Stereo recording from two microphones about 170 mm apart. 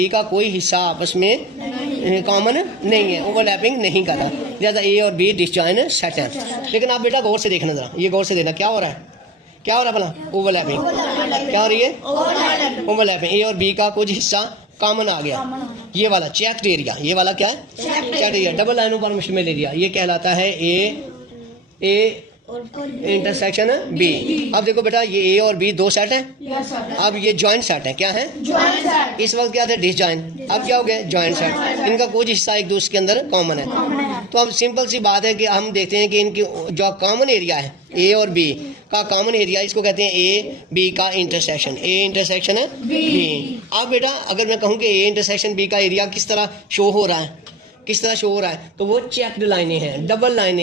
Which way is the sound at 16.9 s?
55° right (ahead or behind).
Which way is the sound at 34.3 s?
70° right (ahead or behind).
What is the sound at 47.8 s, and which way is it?
Speech, 80° right.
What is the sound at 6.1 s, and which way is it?
Speech, 50° right (ahead or behind).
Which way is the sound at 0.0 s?
60° right (ahead or behind).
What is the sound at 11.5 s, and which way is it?
Speech, 50° right (ahead or behind).